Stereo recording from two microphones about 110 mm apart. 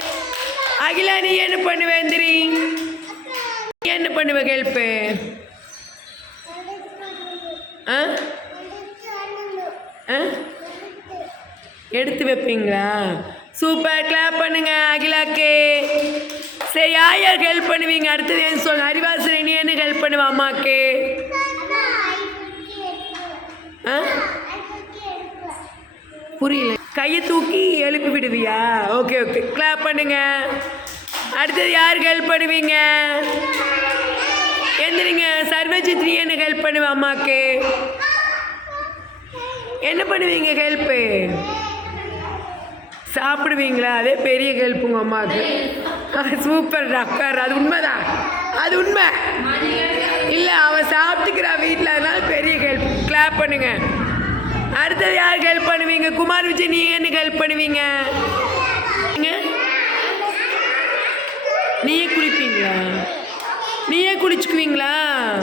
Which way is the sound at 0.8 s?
Centre (ahead or behind).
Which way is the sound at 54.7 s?
15° right (ahead or behind).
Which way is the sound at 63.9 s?
5° left (ahead or behind).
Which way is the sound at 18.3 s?
20° right (ahead or behind).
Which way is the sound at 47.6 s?
25° right (ahead or behind).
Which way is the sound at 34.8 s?
5° right (ahead or behind).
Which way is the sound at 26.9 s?
15° right (ahead or behind).